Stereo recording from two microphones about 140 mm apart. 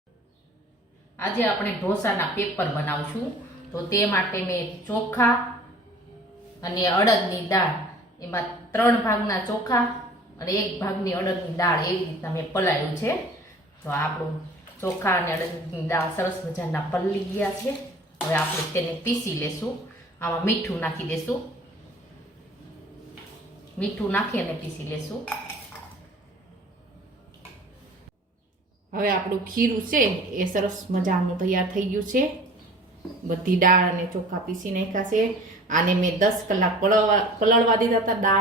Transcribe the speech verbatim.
આજે આપણે ઢોસાના પેપર બનાવશું. તો તે માટે મેં ચોખા અને અડદની દાળ, એમાં ત્રણ ભાગના ચોખા અને એક ભાગની અડદની દાળ એવી રીતના મેં પલાળ્યું છે. તો આપણું ચોખા અને અડદની દાળ સરસ મજાના પલળી ગયા છે. હવે આપણે તેને પીસી લેશું. આમાં મીઠું નાખી દેશું. મીઠું નાખી અને પીસી લેશું. હવે આપણું ખીરું છે એ સરસ મજાનું તૈયાર થઈ ગયું છે. બધી દાળ અને ચોખા પીસી નાખ્યા છે. આને મેં દસ કલાક પલળવા પલળવા દીધા હતા દાળ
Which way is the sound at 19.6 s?
15° left (ahead or behind).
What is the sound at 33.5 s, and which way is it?
A woman's voice, 80° right.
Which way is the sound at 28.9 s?
85° right.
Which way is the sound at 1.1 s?
15° left (ahead or behind).